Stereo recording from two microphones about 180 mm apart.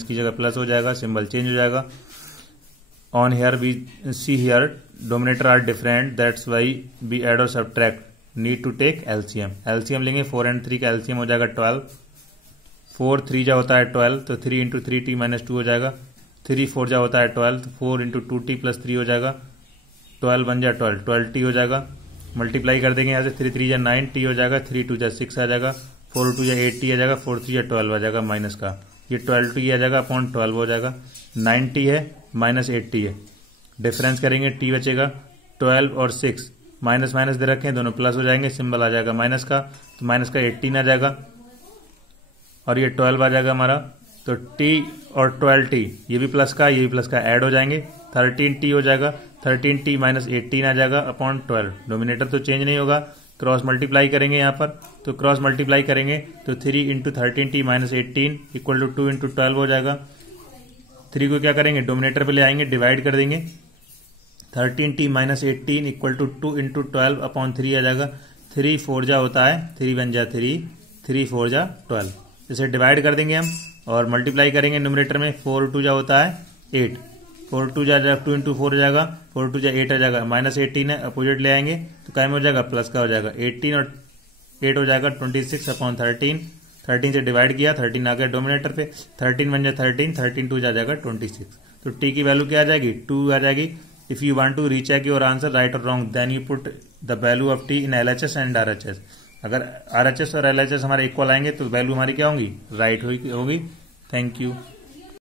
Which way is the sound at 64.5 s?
25° right (ahead or behind).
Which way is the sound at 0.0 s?
25° right (ahead or behind).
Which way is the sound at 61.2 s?
30° right (ahead or behind).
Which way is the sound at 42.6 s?
25° right (ahead or behind).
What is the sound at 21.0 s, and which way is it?
Speech, 25° right (ahead or behind).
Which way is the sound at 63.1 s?
25° right (ahead or behind).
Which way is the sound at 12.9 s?
25° right (ahead or behind).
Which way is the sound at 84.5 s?
30° right (ahead or behind).